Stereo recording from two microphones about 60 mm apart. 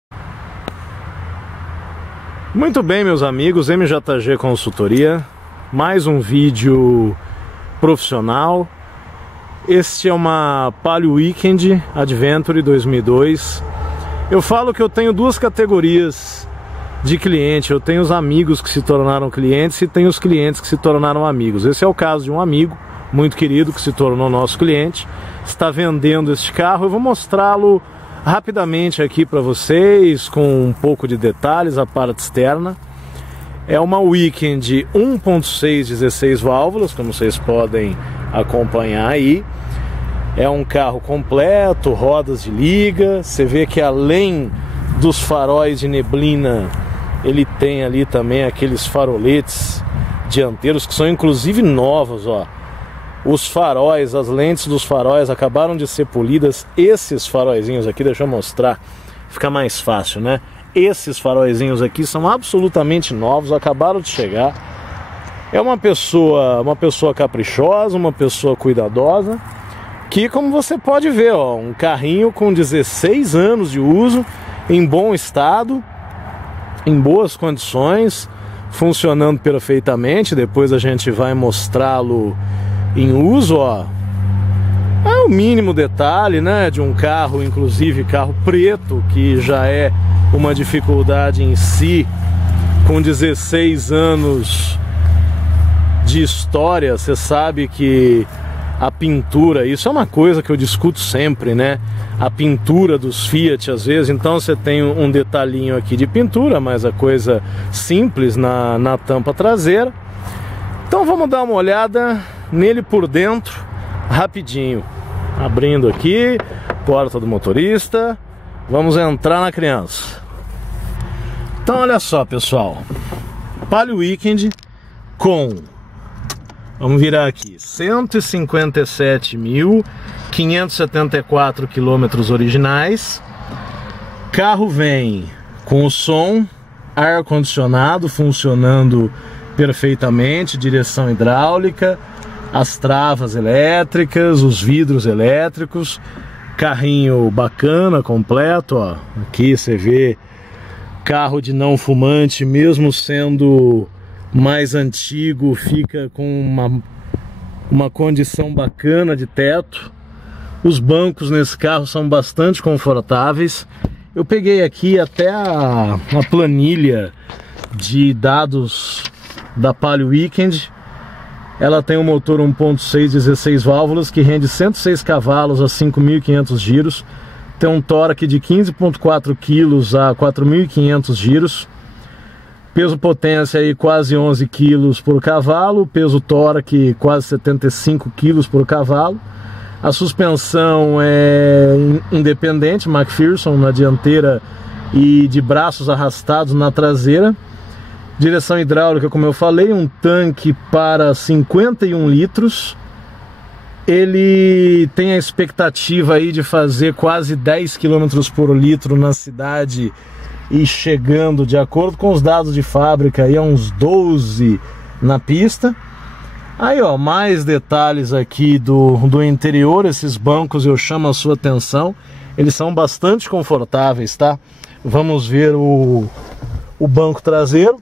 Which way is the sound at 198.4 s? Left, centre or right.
Right.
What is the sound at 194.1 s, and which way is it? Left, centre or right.
Speech, right.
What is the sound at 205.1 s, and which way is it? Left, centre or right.
Speech, right.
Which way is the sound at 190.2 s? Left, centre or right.
Right.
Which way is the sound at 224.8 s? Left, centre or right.
Centre.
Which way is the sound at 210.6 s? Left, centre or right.
Right.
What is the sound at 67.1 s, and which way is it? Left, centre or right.
Speech, centre.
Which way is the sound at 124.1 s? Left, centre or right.
Centre.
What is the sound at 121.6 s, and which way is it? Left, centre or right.
Speech, centre.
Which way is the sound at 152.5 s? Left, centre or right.
Right.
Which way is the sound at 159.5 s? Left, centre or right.
Right.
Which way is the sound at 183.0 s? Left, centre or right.
Right.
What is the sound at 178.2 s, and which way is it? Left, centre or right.
Speech, right.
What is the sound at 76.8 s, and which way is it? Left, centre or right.
Speech, centre.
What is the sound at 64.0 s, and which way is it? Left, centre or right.
Speech, centre.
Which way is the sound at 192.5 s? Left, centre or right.
Right.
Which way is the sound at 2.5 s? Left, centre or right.
Centre.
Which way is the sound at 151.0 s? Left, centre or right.
Right.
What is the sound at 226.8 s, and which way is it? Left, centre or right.
Speech, right.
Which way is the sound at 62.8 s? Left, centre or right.
Centre.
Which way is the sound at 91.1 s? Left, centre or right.
Centre.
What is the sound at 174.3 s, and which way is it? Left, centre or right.
Speech, right.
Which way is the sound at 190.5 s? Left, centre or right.
Right.